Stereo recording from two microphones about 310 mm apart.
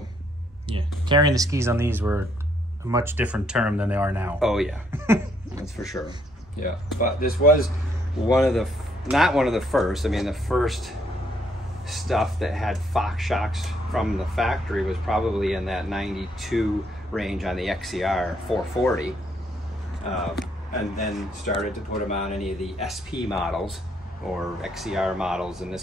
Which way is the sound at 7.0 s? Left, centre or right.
Left.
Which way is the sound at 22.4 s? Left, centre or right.
Centre.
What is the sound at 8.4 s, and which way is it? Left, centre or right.
Speech, centre.